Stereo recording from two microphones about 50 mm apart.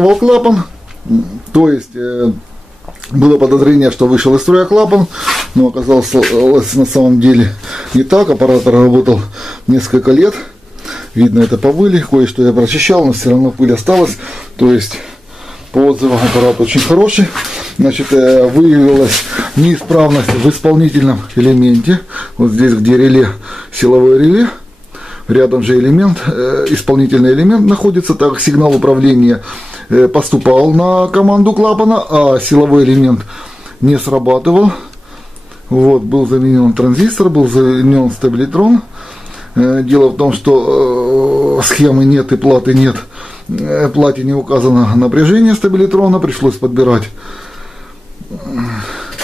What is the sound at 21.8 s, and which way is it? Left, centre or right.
Speech, right.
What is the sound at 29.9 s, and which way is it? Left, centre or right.
Speech, right.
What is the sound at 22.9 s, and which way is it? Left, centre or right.
Speech, centre.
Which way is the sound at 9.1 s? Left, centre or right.
Centre.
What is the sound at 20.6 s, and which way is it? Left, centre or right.
Speech, centre.